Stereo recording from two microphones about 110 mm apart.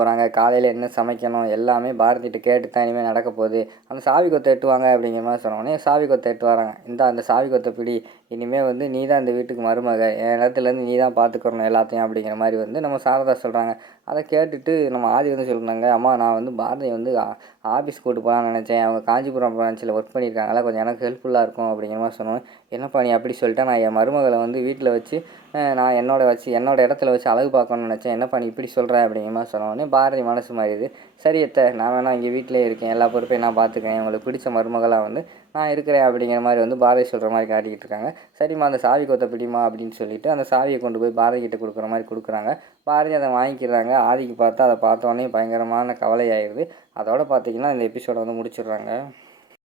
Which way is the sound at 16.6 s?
40° right (ahead or behind).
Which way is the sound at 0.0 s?
40° right (ahead or behind).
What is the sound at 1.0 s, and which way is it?
Speech, 35° right (ahead or behind).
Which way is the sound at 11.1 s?
60° right (ahead or behind).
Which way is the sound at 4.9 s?
40° right (ahead or behind).